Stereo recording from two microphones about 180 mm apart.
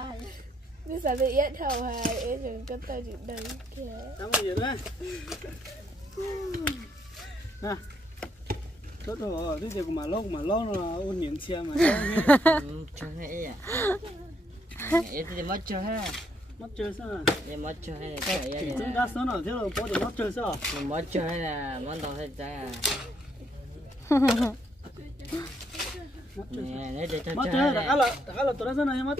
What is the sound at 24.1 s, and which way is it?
Speech, 15° left (ahead or behind).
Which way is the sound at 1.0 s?
50° right (ahead or behind).